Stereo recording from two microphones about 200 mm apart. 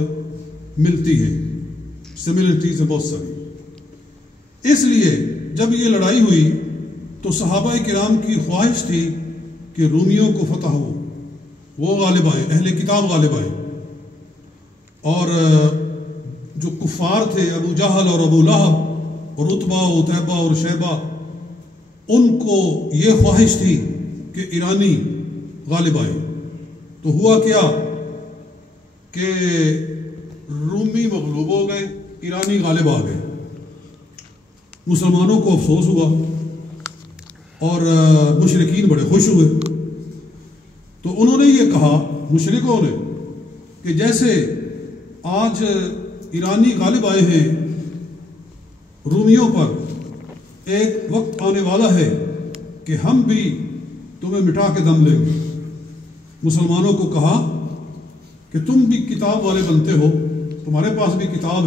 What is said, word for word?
मिलती है, सिमिलरिटीज है बहुत सारी। इसलिए जब ये लड़ाई हुई तो सहाबा किराम की ख्वाहिश थी कि रूमियों को फतह हो, वो गालिब आए, अहले किताब गालिब आए, और जो कुफ़ार थे अबू जहल और अबू लहब और उतबा और उतैबा और शैबा, उनको ये ख्वाहिश थी कि ईरानी गालिब आए। तो हुआ क्या कि रूमी मगलूब हो गए, ईरानी गालिब आ गए। मुसलमानों को अफसोस हुआ और मुशरिकीन बड़े खुश हुए। तो उन्होंने ये कहा, मुशरिकों ने, कि जैसे आज ईरानी गालिब आए हैं रूमियों पर, एक वक्त आने वाला है कि हम भी तुम्हें मिटा के दम लेंगे। मुसलमानों को कहा कि तुम भी किताब वाले बनते हो, तुम्हारे पास भी किताब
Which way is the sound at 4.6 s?
40° left (ahead or behind).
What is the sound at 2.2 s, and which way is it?
A man's voice, 40° left (ahead or behind).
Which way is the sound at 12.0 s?
40° left (ahead or behind).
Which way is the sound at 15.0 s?
40° left (ahead or behind).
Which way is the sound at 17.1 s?
40° left (ahead or behind).